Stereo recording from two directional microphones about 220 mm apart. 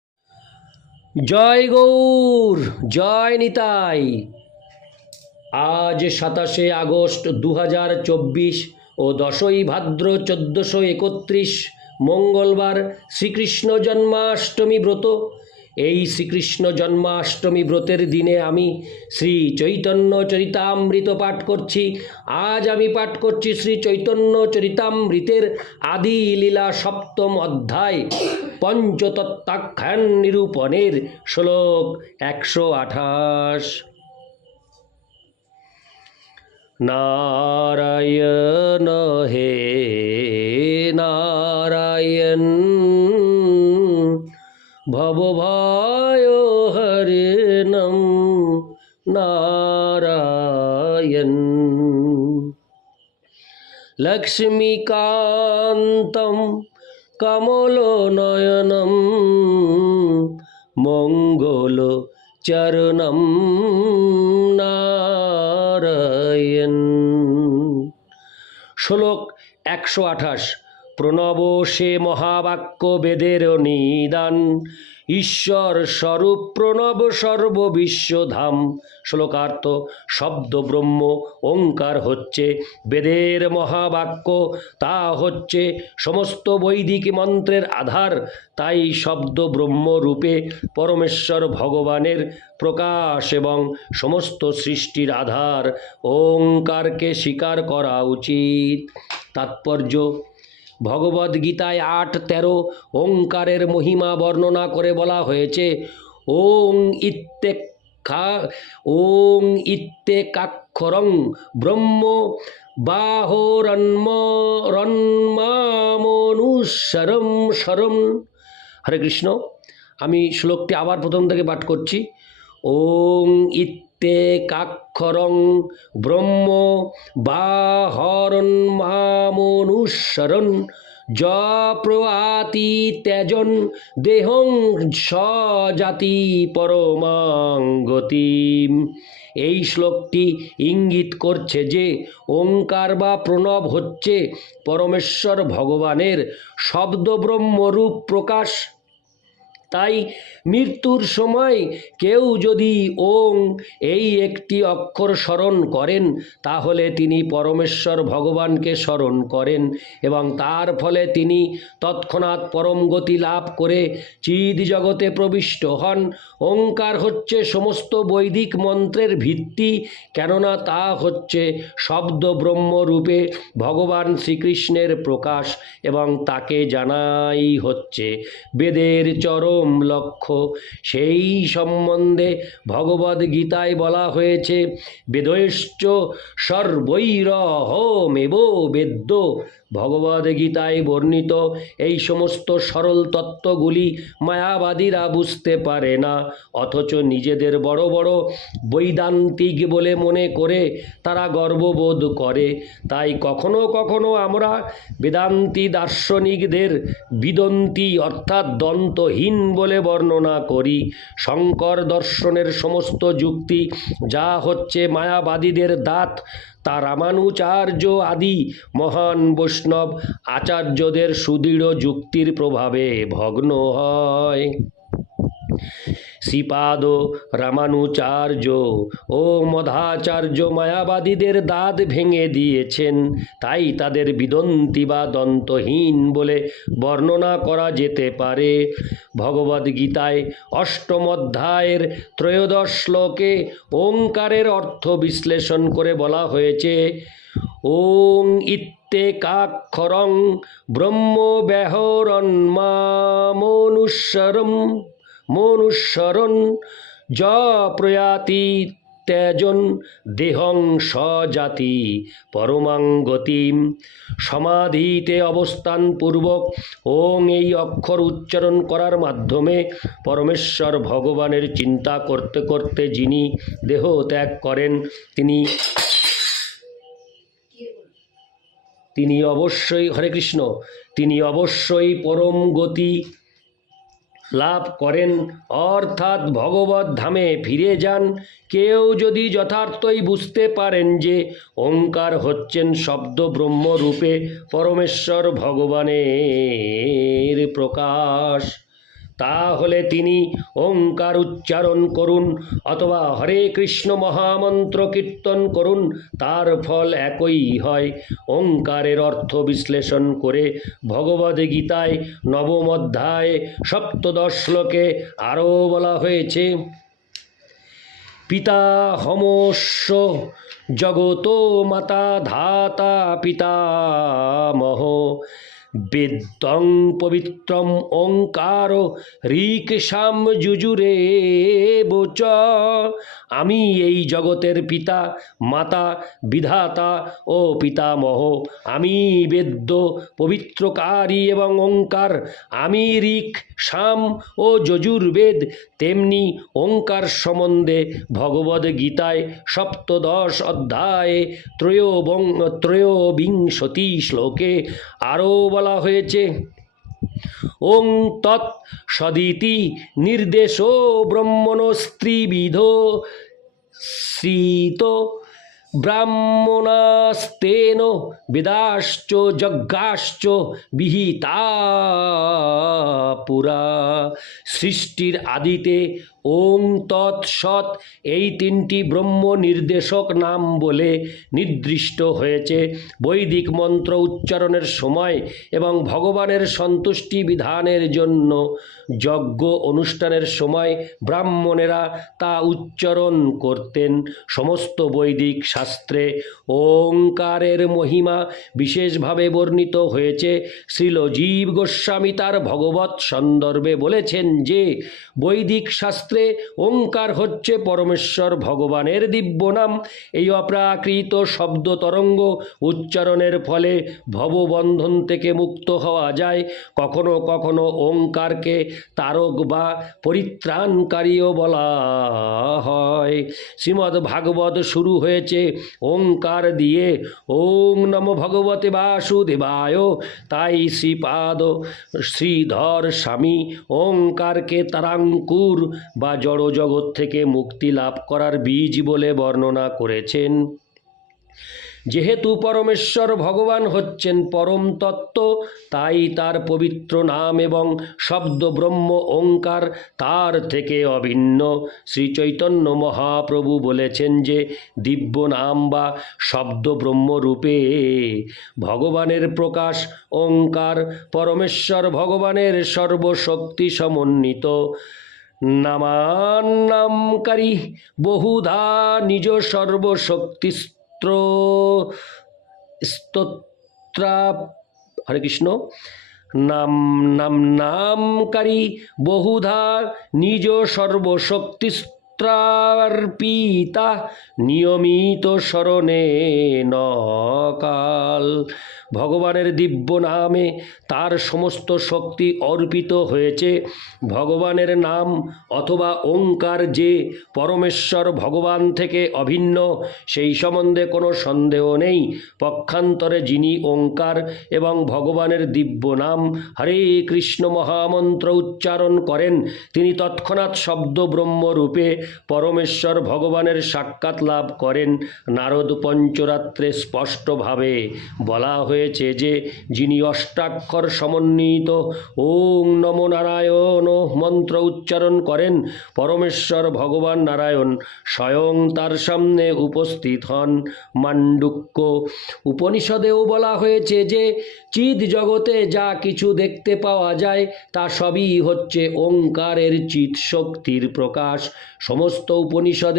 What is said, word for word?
জয় গৌর, জয় নিতাই। আজ সাতাশে আগস্ট দু হাজার চব্বিশ ও দশই ভাদ্র চোদ্দোশো একত্রিশ মঙ্গলবার শ্রীকৃষ্ণ জন্মাষ্টমী ব্রত। এই শ্রীকৃষ্ণ জন্মাষ্টমী ব্রতের দিনে আমি শ্রী চৈতন্য চরিতামৃত পাঠ করছি। আজ আমি পাঠ করছি শ্রী চৈতন্য চরিতামৃতের আদি লীলা সপ্তম অধ্যায় পঞ্চতত্ত্বাখ্যান নিরূপণের শ্লোক একশো আঠাশ। নারায়ণ হে নারায়ণ ভবভয় হরিণম নারায়ণ লক্ষ্মীকান্তম কমলনয়নম মঙ্গলচরণম নারায়ণ। শ্লোক একশো আঠাশ। প্রণব সে মহাবাক্য বেদের নিদান, ঈশ্বর স্বরূপ প্রণব সর্ববিশ্বধাম। শ্লোকার্থ: শব্দ ব্রহ্ম ওঙ্কার হচ্ছে বেদের মহাবাক্য, তা হচ্ছে সমস্ত বৈদিক মন্ত্রের আধার। তাই শব্দ ব্রহ্ম রূপে পরমেশ্বর ভগবানের প্রকাশ এবং সমস্ত সৃষ্টির আধার ওঙ্কারকে স্বীকার করা উচিত। তাৎপর্য: ভগবদ্গীতায় আট তেরো ওঙ্কারের মহিমা বর্ণনা করে বলা হয়েছে, ওং ইত্যেক্ষা ওং ইত্যেকাক্ষরং ব্রহ্ম বাহোরন্মামনুস্বরম স্বরম। হরে কৃষ্ণ। আমি শ্লোকটি আবার প্রথম থেকে পাঠ করছি। ওং ইত্যেকাক্ষরং ব্রহ্ম বাহরন্মামনুস্বরণ য প্রয়াতি ত্যজন দেহং স্বজাতি পরমাং গতিম। এই শ্লোকটি ইঙ্গিত করছে যে ওঙ্কার বা প্রণব হচ্ছে পরমেশ্বর ভগবানের শব্দ ব্রহ্মরূপ প্রকাশ। তাই মৃত্যুর সময় কেউ যদি ওং এই একটি অক্ষর স্মরণ করেন, তাহলে তিনি পরমেশ্বর ভগবানকে স্মরণ করেন এবং তার ফলে তিনি তৎক্ষণাৎ পরম গতি লাভ করে চিদ জগতে প্রবিষ্ট হন। ওঙ্কার হচ্ছে সমস্ত বৈদিক মন্ত্রের ভিত্তি, কেননা তা হচ্ছে শব্দ ব্রহ্ম রূপে ভগবান শ্রীকৃষ্ণের প্রকাশ এবং তাকে জানাই হচ্ছে বেদের চরম লক্ষ্য। সেই সম্বন্ধে ভগবদ্গীতায় বলা হয়েছে, বেদৈশ্চ সর্বৈরহমেব বেদ্য। ভগবদ্গীতায় বর্ণিত এই সমস্ত সরল তত্ত্বগুলি মায়াবাদীরা বুঝতে পারে না, অথচ নিজেদের বড় বড় বৈদান্তিক বলে মনে করে তারা গর্ববোধ করে। তাই কখনো কখনো আমরা বেদান্তি দার্শনিকদের বিদন্তি অর্থাৎ দন্তহীন বলে বর্ণনা করি। শঙ্কর দর্শনের সমস্ত যুক্তি যা হচ্ছে মায়াবাদীদের দাঁত, তা রামানুচার্য আদি মহান বৈষ্ণব আচার্যদের সুদৃঢ় যুক্তির প্রভাবে ভগ্ন হয়। শ্রীপাদ রামানুচার্য ও মধ্বাচার্য মায়াবাদীদের দাঁত ভেঙে দিয়েছেন, তাই তাদের বিদন্তি বা দন্তহীন বলে বর্ণনা করা যেতে পারে। ভগবদ্গীতায় অষ্টম অধ্যায়ের ত্রয়োদশ শ্লোকে ওঙ্কারের অর্থ বিশ্লেষণ করে বলা হয়েছে, ওং ইত্যেকাক্ষরং ব্রহ্ম ব্যাহরন্মামনুস্বরম মনুস্বরণ য প্রয়াতি ত্যজন দেহং স্বজাতি পরমাং গতিম। সমাধিতে অবস্থানপূর্বক ওং এই অক্ষর উচ্চারণ করার মাধ্যমে পরমেশ্বর ভগবানের চিন্তা করতে করতে যিনি দেহ ত্যাগ করেন, তিনি তিনি অবশ্যই হরে কৃষ্ণ তিনি অবশ্যই পরম গতি লাভ করেন, অর্থাৎ ভগবত ধামে ফিরে যান। কেউ যদি যথার্থই বুঝতে পারেন যে ওঙ্কার হচ্ছেন শব্দ ব্রহ্মরূপে পরমেশ্বর ভগবানের প্রকাশ, তাহলে তিনি ওঙ্কার উচ্চারণ করুন অথবা হরে কৃষ্ণ মহামন্ত্র কীর্তন করুন, তার ফল একই হয়। ওঙ্কারের অর্থ বিশ্লেষণ করে ভগবদ্গীতায় নবম অধ্যায় সপ্তদশ শ্লোকে আরও বলা হয়েছে, পিতাহমস্য জগতো মাতা ধাতা পিতামহ বেদং পবিত্রম ওঙ্কার ঋকসাম যুজুরে বোচ। আমি এই জগতের পিতা, মাতা, বিধাতা ও পিতামহ। আমি বেদ্য, পবিত্রকারী এবং ওঙ্কার। আমি ঋক, সাম ও যজুর্বেদ। তেমনি ওঙ্কার সম্বন্ধে ভগবদ্গীতায় সপ্তদশ অধ্যায়ে ত্রয়োবং ত্রয়োবিংশতি শ্লোকে আরও বলা হয়েছে, ওং তৎ সদিতি নির্দেশো ব্রহ্মণস্ত্রিবিধ শ্রীত ব্রাহ্মণাস্তেন বেদাশ্চ যজ্ঞাশ্চ বিহিতা পুরা। সৃষ্টির আদিতে ওং তৎ সৎ এই তিনটি ব্রহ্ম নির্দেশক নাম বলে নির্দিষ্ট হয়েছে। বৈদিক মন্ত্র উচ্চারণের সময় এবং ভগবানের সন্তুষ্টি বিধানের জন্য যজ্ঞ অনুষ্ঠানের সময় ব্রাহ্মণেরা তা উচ্চারণ করতেন। সমস্ত বৈদিক শাস্ত্রে ওঙ্কারের মহিমা বিশেষভাবে বর্ণিত হয়েছে। শ্রীল জীব গোস্বামী তার ভগবৎ সন্দর্ভে বলেছেন যে বৈদিক শাস্ত্রে ওঙ্কার হচ্ছে পরমেশ্বর ভগবানের দিব্য নাম। এই অপ্রাকৃত শব্দ তরঙ্গ উচ্চারণের ফলে ভববন্ধন থেকে মুক্ত হওয়া যায়। কখনো কখনো ওঙ্কারকে তারক বা পরিত্রাণকারীও বলা হয়। শ্রীমদ্ ভাগবত শুরু হয়েছে ওঙ্কার দিয়ে, ওং নমো ভগবতে বাসুদেবায়। তাই শ্রীপাদ শ্রীধর স্বামী ওঙ্কারকে তারাঙ্কুর বা জড় জগৎ থেকে মুক্তি লাভ করার বীজ বলে বর্ণনা করেছেন। যেহেতু পরমেশ্বর ভগবান হচ্ছেন পরম তত্ত্ব, তাই তার পবিত্র নাম এবং শব্দ ব্রহ্ম ওঙ্কার তার থেকে অভিন্ন। শ্রী চৈতন্য মহাপ্রভু বলেছেন যে দিব্য নাম বা শব্দ ব্রহ্ম রূপে ভগবানের প্রকাশ ওঙ্কার পরমেশ্বর ভগবানের সর্বশক্তি সমন্বিত নামান্নামকারী বহুধা নিজ সর্বশক্তি স্তোত্রা। হরে কৃষ্ণ। নাম নাম নামকারী বহুধা নিজ সর্বশক্তি ত্রার্পিতা নিয়মিত স্মরণে নকাল। ভগবানের দিব্য নামে তার সমস্ত শক্তি অর্পিত হয়েছে। ভগবানের নাম অথবা ওঙ্কার যে পরমেশ্বর ভগবান থেকে অভিন্ন সেই সম্বন্ধে কোনো সন্দেহ নেই। পক্ষান্তরে যিনি ওঙ্কার এবং ভগবানের দিব্য নাম হরে কৃষ্ণ মহামন্ত্র উচ্চারণ করেন তিনি তৎক্ষণাৎ শব্দ ব্রহ্মরূপে পরমেশ্বর ভগবানের সাক্ষাৎ লাভ করেন। নারদ পঞ্চরাত্রে স্পষ্টভাবে বলা হয়েছে যে যিনি অষ্টাক্ষর সমন্বিত ওং নমো নারায়ণ মন্ত্র উচ্চারণ করেন পরমেশ্বর ভগবান নারায়ণ স্বয়ং তার সামনে উপস্থিত হন। মান্ডুক্য উপনিষদেও বলা হয়েছে যে চিৎ জগতে যা কিছু দেখতে পাওয়া যায় তা সবই হচ্ছে ওঙ্কারের চিৎ শক্তির প্রকাশ। সমস্ত উপনিষদে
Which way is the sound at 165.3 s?
50° left (ahead or behind).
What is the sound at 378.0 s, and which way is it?
Speech, 50° left (ahead or behind).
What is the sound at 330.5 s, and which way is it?
Music, 50° left (ahead or behind).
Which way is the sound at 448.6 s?
50° left (ahead or behind).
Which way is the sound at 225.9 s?
50° left (ahead or behind).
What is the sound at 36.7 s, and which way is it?
Mantra, 50° left (ahead or behind).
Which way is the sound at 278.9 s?
50° left (ahead or behind).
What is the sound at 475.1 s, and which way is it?
Speech, 50° left (ahead or behind).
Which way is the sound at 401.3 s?
50° left (ahead or behind).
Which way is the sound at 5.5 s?
50° left (ahead or behind).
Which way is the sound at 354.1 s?
50° left (ahead or behind).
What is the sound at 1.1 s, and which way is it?
Speech, 50° left (ahead or behind).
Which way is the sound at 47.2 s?
45° left (ahead or behind).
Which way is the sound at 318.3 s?
50° left (ahead or behind).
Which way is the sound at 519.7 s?
50° left (ahead or behind).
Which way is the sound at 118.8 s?
50° left (ahead or behind).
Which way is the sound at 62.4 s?
45° left (ahead or behind).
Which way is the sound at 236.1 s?
50° left (ahead or behind).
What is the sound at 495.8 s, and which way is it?
Mantra, 50° left (ahead or behind).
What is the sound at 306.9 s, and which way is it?
Speech, 50° left (ahead or behind).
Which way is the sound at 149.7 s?
50° left (ahead or behind).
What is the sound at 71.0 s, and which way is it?
Speech, 50° left (ahead or behind).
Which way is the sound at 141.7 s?
50° left (ahead or behind).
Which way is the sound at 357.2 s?
50° left (ahead or behind).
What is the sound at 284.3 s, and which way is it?
Speech, 50° left (ahead or behind).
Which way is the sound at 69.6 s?
50° left (ahead or behind).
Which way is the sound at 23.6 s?
45° left (ahead or behind).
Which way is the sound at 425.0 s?
50° left (ahead or behind).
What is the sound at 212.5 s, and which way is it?
A man's voice, 45° left (ahead or behind).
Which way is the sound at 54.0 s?
45° left (ahead or behind).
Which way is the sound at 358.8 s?
50° left (ahead or behind).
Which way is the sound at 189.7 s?
50° left (ahead or behind).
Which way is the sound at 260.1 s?
50° left (ahead or behind).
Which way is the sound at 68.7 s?
50° left (ahead or behind).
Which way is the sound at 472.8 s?
50° left (ahead or behind).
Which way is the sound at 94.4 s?
50° left (ahead or behind).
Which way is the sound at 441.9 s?
50° left (ahead or behind).